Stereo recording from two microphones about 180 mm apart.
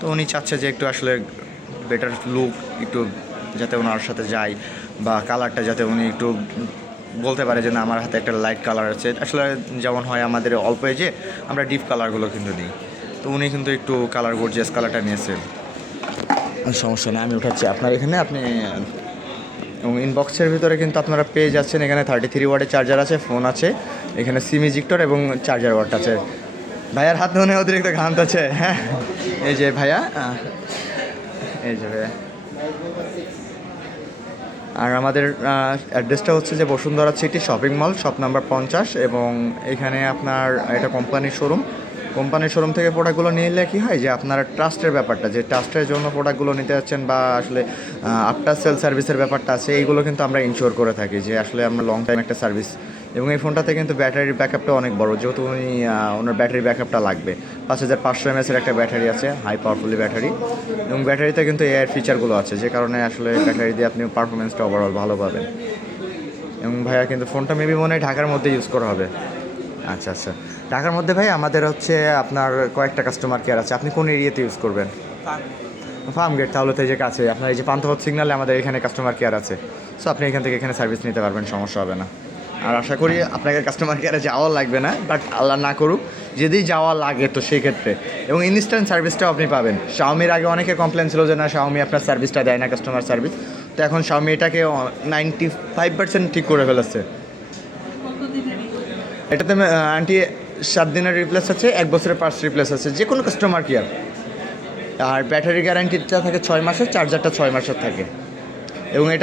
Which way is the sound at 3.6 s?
5° right (ahead or behind).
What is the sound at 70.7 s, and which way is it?
Speech, 10° left (ahead or behind).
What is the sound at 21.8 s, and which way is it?
Speech, 5° left (ahead or behind).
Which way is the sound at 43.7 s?
5° left (ahead or behind).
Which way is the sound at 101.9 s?
10° right (ahead or behind).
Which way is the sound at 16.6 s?
60° left (ahead or behind).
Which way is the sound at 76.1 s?
15° left (ahead or behind).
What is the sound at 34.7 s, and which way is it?
A man's voice, 5° left (ahead or behind).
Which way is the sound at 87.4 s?
5° left (ahead or behind).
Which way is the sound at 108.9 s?
5° left (ahead or behind).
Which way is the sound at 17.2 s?
25° left (ahead or behind).